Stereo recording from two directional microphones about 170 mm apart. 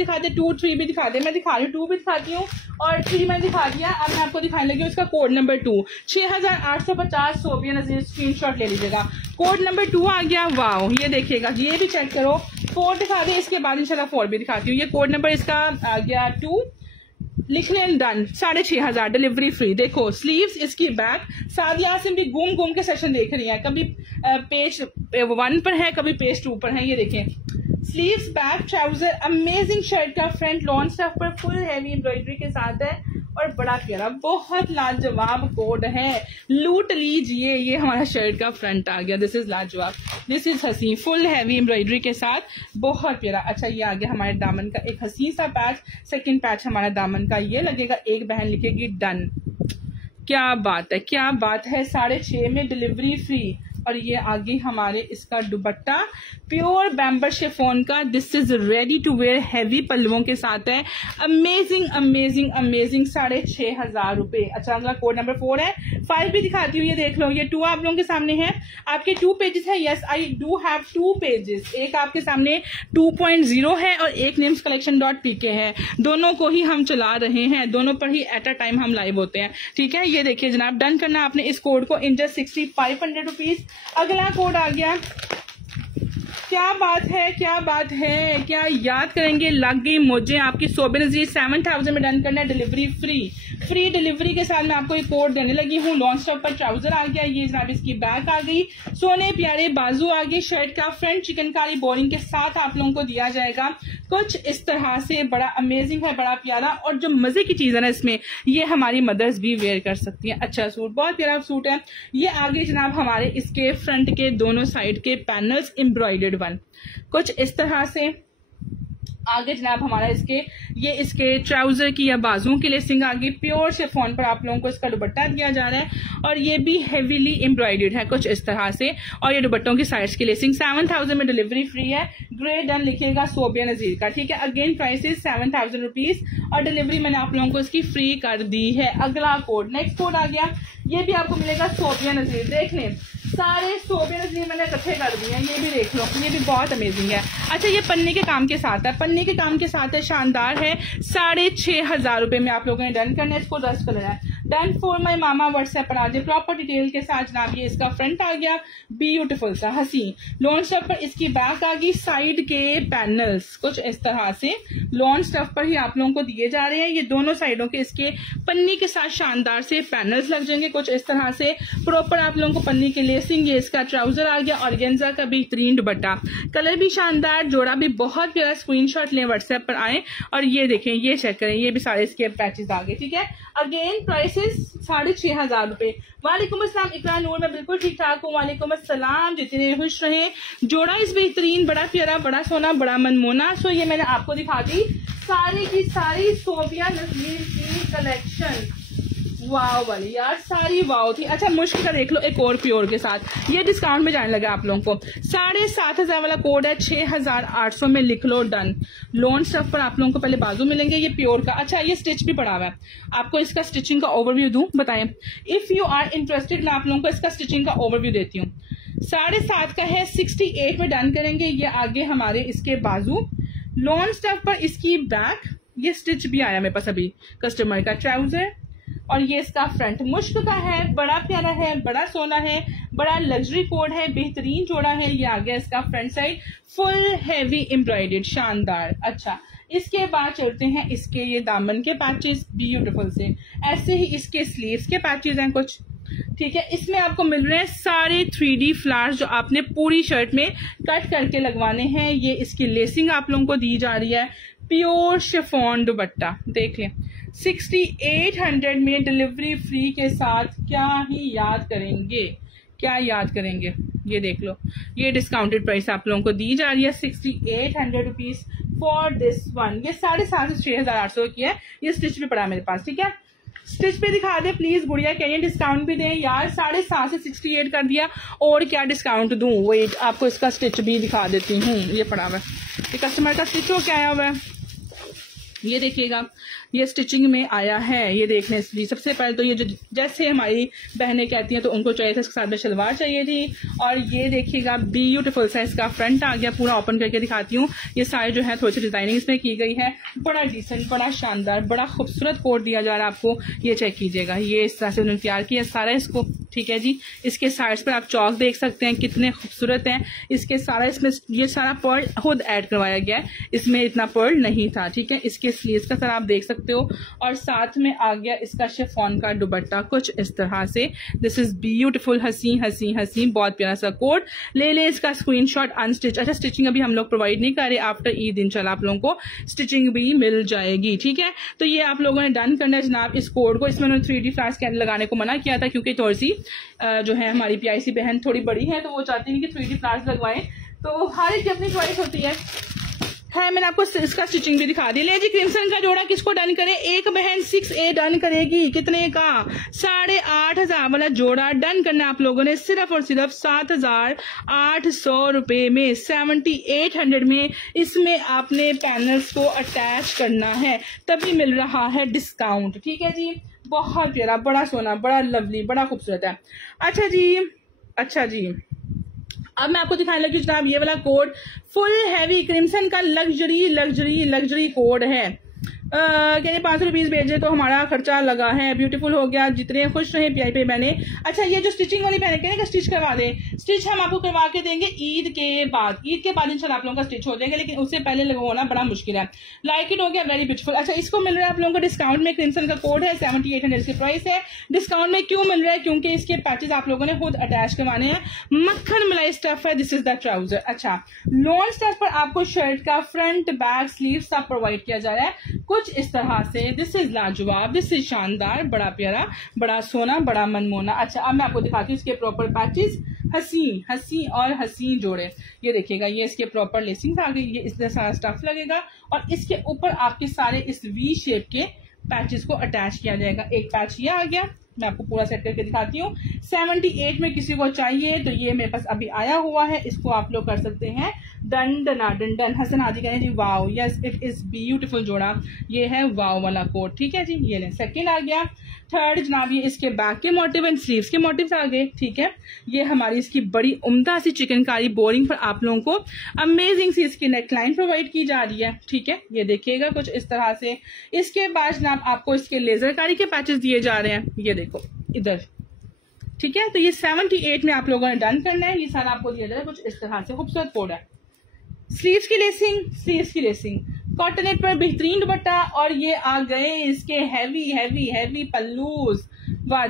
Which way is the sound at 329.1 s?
15° left (ahead or behind).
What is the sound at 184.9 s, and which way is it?
A woman's voice, 20° left (ahead or behind).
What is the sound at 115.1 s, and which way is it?
A woman's voice, 30° left (ahead or behind).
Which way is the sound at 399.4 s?
35° left (ahead or behind).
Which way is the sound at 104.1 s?
35° left (ahead or behind).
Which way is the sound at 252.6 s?
10° left (ahead or behind).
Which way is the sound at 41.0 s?
55° left (ahead or behind).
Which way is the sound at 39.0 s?
30° left (ahead or behind).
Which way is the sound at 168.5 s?
50° left (ahead or behind).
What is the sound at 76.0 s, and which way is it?
Speech, 45° left (ahead or behind).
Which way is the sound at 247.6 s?
Centre (ahead or behind).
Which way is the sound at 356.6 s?
35° left (ahead or behind).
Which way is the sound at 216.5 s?
35° left (ahead or behind).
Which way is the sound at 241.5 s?
25° left (ahead or behind).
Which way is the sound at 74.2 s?
25° left (ahead or behind).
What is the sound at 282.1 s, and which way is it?
A woman's voice, 20° left (ahead or behind).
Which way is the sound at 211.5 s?
35° left (ahead or behind).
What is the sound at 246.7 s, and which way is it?
Speech, 35° left (ahead or behind).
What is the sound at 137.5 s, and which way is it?
Speech, 50° left (ahead or behind).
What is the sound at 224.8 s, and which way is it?
Speech, 30° left (ahead or behind).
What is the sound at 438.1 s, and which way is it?
A woman's voice, 35° left (ahead or behind).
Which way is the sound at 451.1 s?
20° left (ahead or behind).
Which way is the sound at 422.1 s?
50° left (ahead or behind).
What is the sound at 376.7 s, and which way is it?
A man's voice, 15° right (ahead or behind).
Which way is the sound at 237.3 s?
45° left (ahead or behind).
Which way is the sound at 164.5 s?
30° left (ahead or behind).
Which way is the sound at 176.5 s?
20° left (ahead or behind).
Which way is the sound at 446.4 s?
10° left (ahead or behind).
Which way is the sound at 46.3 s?
15° left (ahead or behind).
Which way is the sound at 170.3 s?
30° left (ahead or behind).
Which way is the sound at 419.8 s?
25° left (ahead or behind).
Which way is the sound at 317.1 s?
45° left (ahead or behind).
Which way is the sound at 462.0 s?
10° left (ahead or behind).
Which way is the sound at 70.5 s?
5° right (ahead or behind).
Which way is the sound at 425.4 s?
25° left (ahead or behind).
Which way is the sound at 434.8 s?
40° left (ahead or behind).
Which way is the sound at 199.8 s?
25° left (ahead or behind).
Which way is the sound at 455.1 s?
40° left (ahead or behind).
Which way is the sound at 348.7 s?
35° left (ahead or behind).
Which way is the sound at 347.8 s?
25° left (ahead or behind).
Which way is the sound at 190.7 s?
35° left (ahead or behind).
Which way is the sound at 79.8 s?
70° left (ahead or behind).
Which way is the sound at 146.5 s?
15° left (ahead or behind).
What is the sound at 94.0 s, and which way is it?
A woman's voice, 35° left (ahead or behind).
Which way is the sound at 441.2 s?
45° left (ahead or behind).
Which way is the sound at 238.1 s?
30° left (ahead or behind).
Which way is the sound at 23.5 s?
30° left (ahead or behind).